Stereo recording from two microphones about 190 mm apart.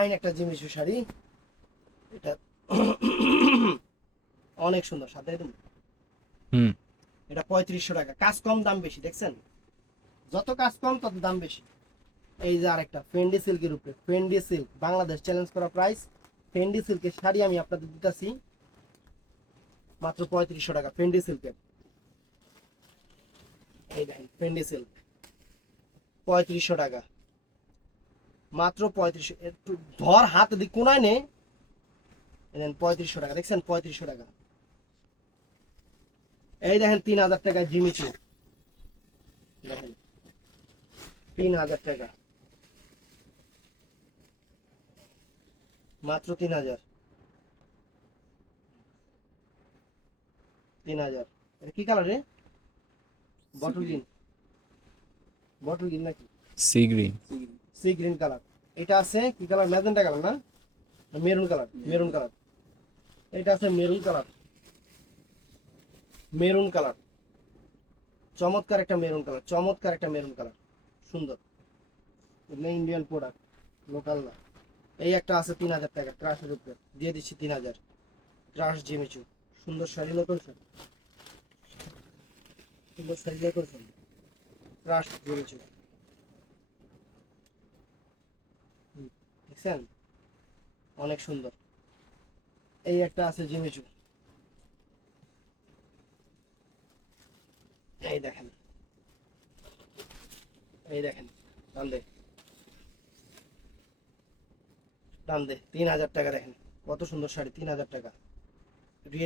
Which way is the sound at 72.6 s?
25° left (ahead or behind).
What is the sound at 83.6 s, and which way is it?
Speech, 35° left (ahead or behind).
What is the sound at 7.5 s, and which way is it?
Speech, 35° left (ahead or behind).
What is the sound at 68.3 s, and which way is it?
A man's voice, 30° left (ahead or behind).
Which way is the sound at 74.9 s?
30° left (ahead or behind).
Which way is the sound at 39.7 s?
25° left (ahead or behind).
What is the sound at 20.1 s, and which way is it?
Speech, 25° left (ahead or behind).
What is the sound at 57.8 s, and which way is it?
Speech, 25° left (ahead or behind).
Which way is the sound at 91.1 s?
30° left (ahead or behind).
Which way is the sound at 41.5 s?
30° left (ahead or behind).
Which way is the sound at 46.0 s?
35° left (ahead or behind).